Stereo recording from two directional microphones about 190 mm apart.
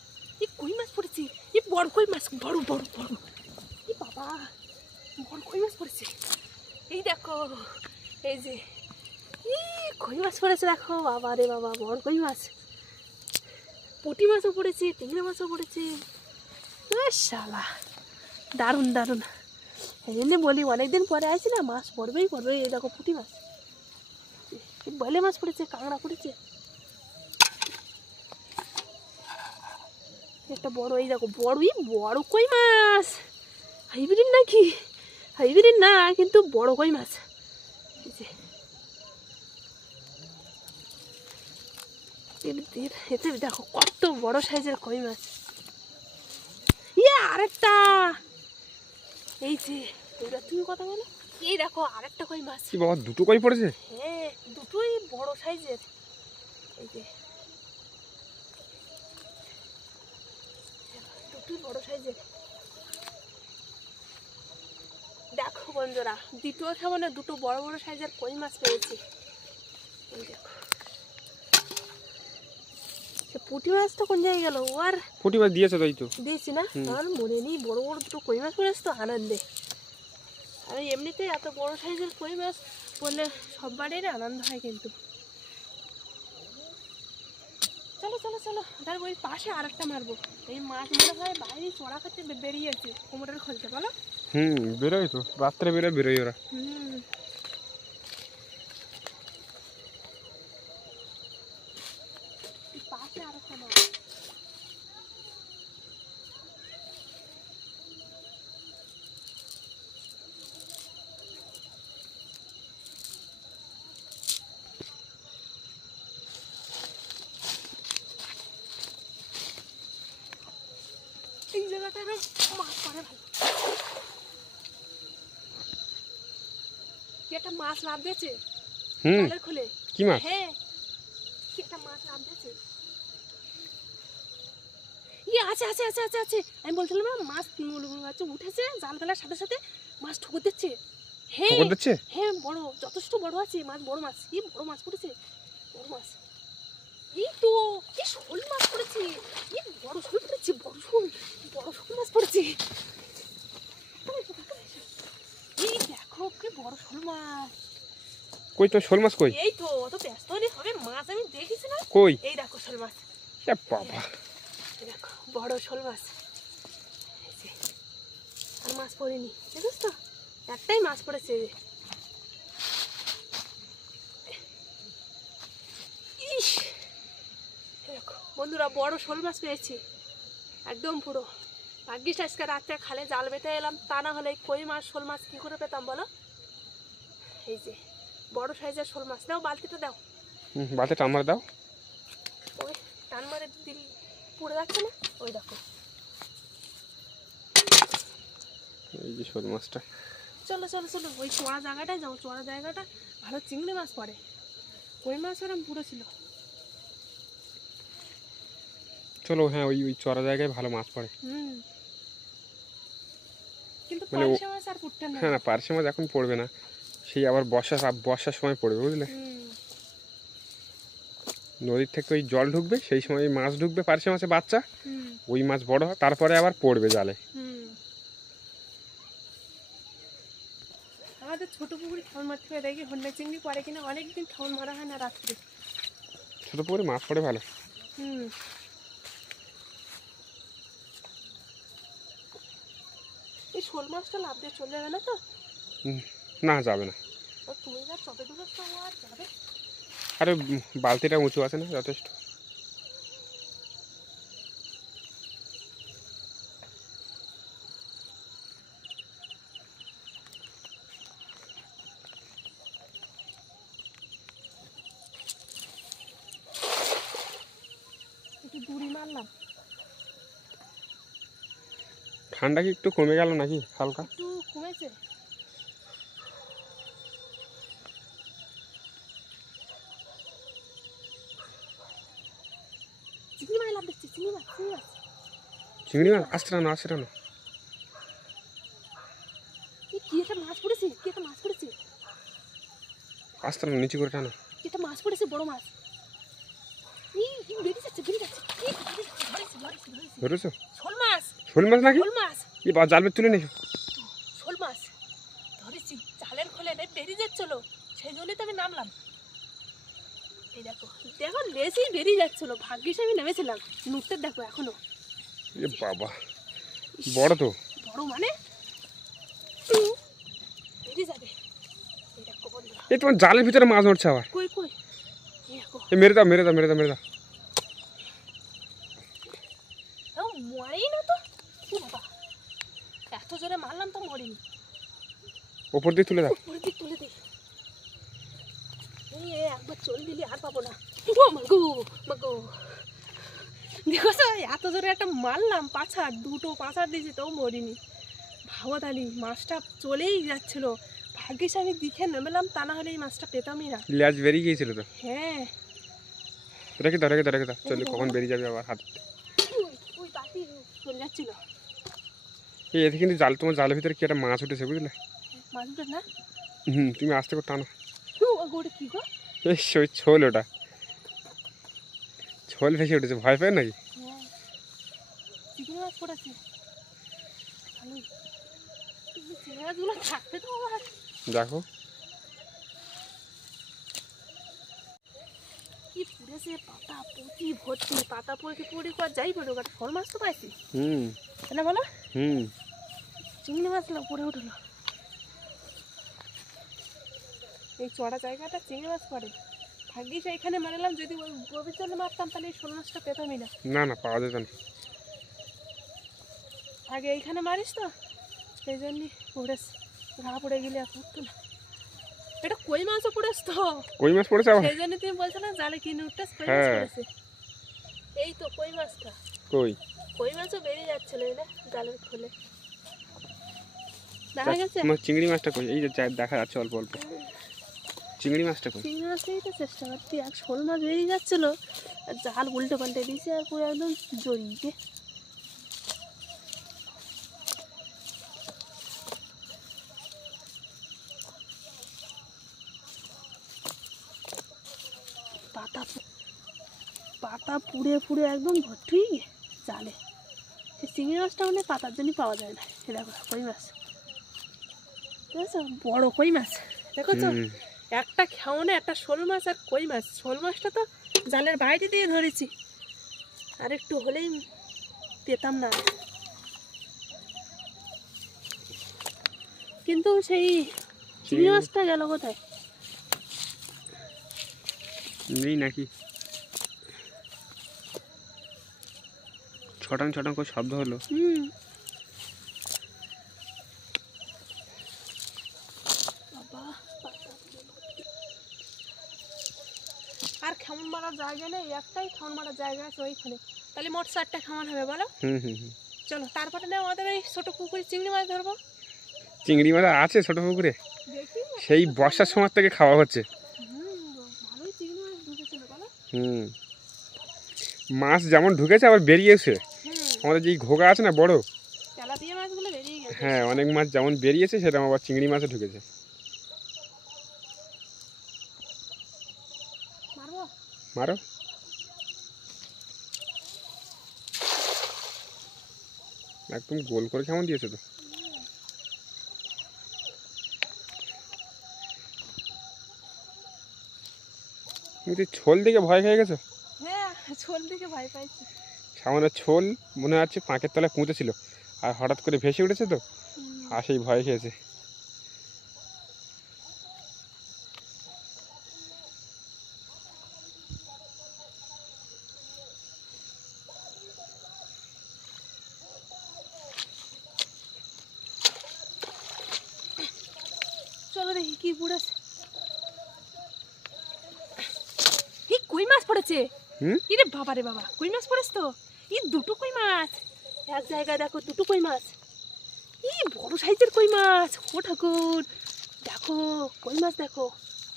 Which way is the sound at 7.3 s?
10° right (ahead or behind).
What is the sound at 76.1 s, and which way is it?
Speech, 20° left (ahead or behind).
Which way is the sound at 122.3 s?
5° right (ahead or behind).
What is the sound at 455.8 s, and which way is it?
Speech, 55° right (ahead or behind).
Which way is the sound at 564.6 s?
Centre (ahead or behind).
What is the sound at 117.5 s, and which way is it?
Walk, centre (ahead or behind).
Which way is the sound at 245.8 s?
5° right (ahead or behind).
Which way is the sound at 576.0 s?
Centre (ahead or behind).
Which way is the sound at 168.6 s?
15° right (ahead or behind).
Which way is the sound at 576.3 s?
15° right (ahead or behind).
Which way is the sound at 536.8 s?
15° left (ahead or behind).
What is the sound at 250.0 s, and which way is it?
Speech, 5° right (ahead or behind).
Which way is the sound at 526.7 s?
10° left (ahead or behind).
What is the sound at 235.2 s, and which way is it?
Cricket, centre (ahead or behind).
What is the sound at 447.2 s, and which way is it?
Speech, 15° right (ahead or behind).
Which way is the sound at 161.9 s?
Centre (ahead or behind).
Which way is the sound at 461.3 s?
45° right (ahead or behind).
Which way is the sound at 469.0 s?
10° left (ahead or behind).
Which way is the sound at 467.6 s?
20° right (ahead or behind).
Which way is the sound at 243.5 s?
5° left (ahead or behind).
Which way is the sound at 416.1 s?
Centre (ahead or behind).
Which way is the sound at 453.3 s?
15° right (ahead or behind).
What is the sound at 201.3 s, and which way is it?
Speech, 5° right (ahead or behind).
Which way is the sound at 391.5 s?
10° right (ahead or behind).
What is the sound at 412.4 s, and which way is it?
Speech, 5° left (ahead or behind).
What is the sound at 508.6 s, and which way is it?
Speech, 5° right (ahead or behind).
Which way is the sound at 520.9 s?
Centre (ahead or behind).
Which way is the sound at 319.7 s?
Centre (ahead or behind).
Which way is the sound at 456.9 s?
20° right (ahead or behind).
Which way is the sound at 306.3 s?
Centre (ahead or behind).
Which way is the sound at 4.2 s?
Centre (ahead or behind).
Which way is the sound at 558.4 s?
10° right (ahead or behind).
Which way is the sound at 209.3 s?
Centre (ahead or behind).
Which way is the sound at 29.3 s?
10° left (ahead or behind).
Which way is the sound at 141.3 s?
5° right (ahead or behind).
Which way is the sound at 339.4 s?
20° right (ahead or behind).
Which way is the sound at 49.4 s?
5° left (ahead or behind).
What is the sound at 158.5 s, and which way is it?
Speech, centre (ahead or behind).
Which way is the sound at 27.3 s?
10° right (ahead or behind).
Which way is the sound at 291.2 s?
20° left (ahead or behind).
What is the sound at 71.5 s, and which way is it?
Arrow, 10° right (ahead or behind).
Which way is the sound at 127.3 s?
5° right (ahead or behind).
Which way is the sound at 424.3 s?
Centre (ahead or behind).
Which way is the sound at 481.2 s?
20° right (ahead or behind).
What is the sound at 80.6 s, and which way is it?
Speech, centre (ahead or behind).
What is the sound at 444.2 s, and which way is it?
Chicken, 25° left (ahead or behind).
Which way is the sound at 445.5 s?
Centre (ahead or behind).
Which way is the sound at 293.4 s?
Centre (ahead or behind).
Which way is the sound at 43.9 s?
5° right (ahead or behind).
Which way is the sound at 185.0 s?
Centre (ahead or behind).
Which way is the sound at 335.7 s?
Centre (ahead or behind).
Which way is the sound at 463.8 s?
50° right (ahead or behind).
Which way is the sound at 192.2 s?
10° right (ahead or behind).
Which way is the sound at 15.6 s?
15° right (ahead or behind).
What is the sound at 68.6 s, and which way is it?
Speech, 15° right (ahead or behind).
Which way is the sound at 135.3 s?
Centre (ahead or behind).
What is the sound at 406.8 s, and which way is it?
Speech, 5° left (ahead or behind).